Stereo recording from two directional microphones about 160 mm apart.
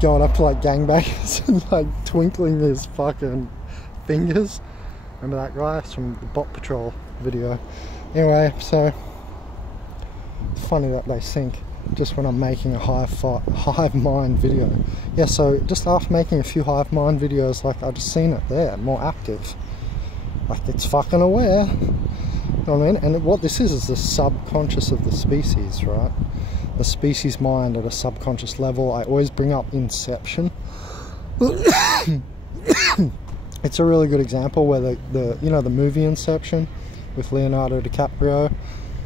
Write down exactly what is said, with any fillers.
going up to like gangbangers and like twinkling his fucking fingers. Remember that guy? It's from the Bot Patrol video. Anyway, so it's funny that they sync just when I'm making a hive, hive mind video. Yeah, so just after making a few hive mind videos, like I just seen it there, more active. Like it's fucking aware. You know what I mean? And what this is is the subconscious of the species, right? The species mind at a subconscious level. I always bring up Inception. It's a really good example where the, the you know the movie Inception with Leonardo DiCaprio.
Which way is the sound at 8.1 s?
90° left.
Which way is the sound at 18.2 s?
45° left (ahead or behind).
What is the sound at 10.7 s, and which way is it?
A woman's voice, 55° left (ahead or behind).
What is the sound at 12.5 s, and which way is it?
Speech, 35° left (ahead or behind).